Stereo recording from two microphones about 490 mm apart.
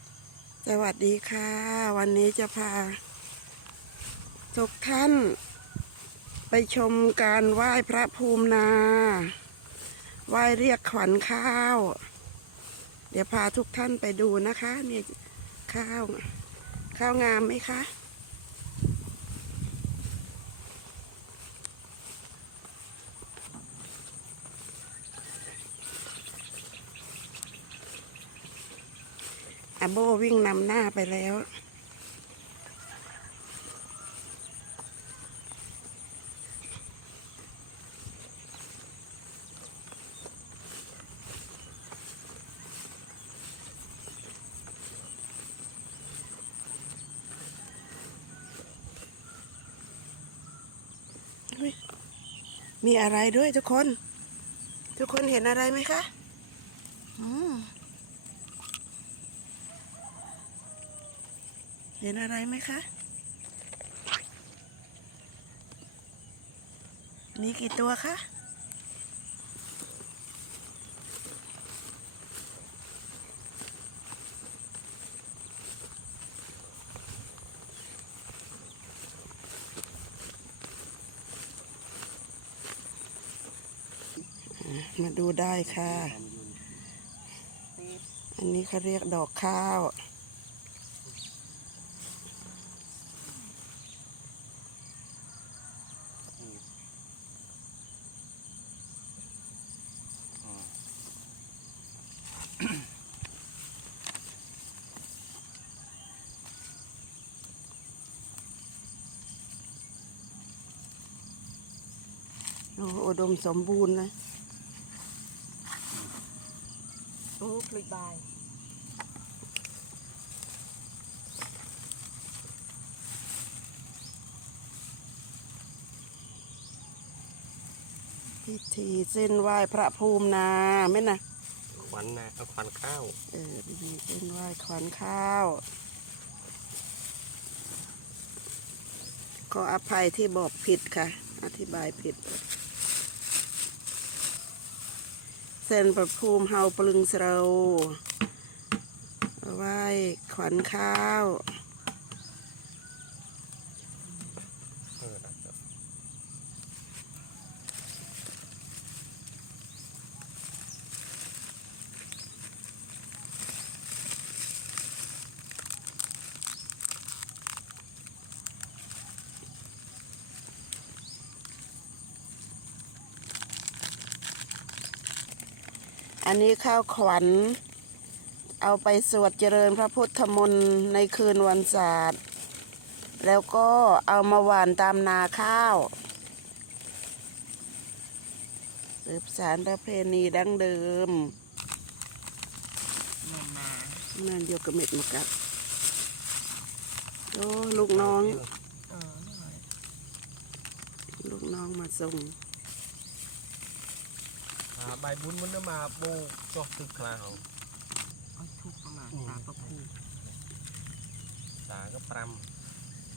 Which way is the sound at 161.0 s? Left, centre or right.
Left.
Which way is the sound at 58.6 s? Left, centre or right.
Left.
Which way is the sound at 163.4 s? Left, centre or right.
Left.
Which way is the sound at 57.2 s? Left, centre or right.
Left.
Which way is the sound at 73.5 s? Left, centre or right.
Left.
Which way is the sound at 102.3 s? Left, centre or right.
Left.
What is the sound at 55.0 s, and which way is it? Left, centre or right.
Speech, left.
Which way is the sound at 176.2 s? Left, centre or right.
Left.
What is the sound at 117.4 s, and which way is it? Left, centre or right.
Cricket, left.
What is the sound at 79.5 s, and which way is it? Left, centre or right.
Walk, left.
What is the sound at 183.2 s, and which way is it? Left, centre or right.
Speech, left.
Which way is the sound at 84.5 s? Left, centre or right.
Left.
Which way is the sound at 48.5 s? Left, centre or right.
Left.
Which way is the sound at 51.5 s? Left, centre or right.
Left.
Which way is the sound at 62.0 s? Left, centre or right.
Left.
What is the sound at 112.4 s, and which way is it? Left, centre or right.
Speech, left.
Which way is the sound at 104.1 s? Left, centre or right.
Left.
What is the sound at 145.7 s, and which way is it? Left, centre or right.
Speech, left.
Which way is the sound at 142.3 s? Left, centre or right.
Left.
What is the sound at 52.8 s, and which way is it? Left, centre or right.
Speech, left.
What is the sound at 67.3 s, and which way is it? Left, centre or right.
Speech, left.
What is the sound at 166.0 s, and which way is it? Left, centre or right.
Crumpling, left.